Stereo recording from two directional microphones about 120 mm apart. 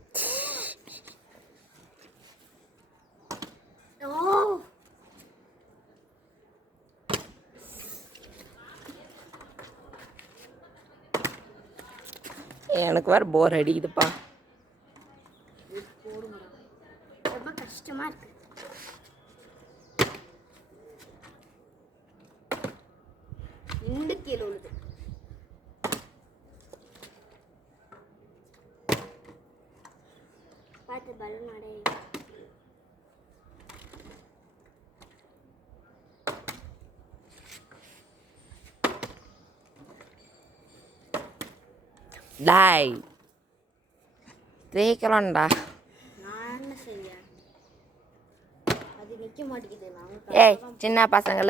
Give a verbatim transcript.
어. எனக்கு வேற போர் அடிக்குதுப்பா. ரொம்ப கஷ்டமா இருக்கு. இந்த கீழே உள்ளது பார்த்து பலூன் அடை. டாய் தேய்க்கலாம்டா. நான் என்ன செய்ய, அது நிற்க மாட்டேங்குது. ஏய் சின்ன பசங்களை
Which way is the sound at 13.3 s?
5° right (ahead or behind).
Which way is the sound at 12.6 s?
25° right (ahead or behind).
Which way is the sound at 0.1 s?
15° right (ahead or behind).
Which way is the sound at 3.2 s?
25° right (ahead or behind).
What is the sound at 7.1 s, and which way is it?
Power windows, 45° right (ahead or behind).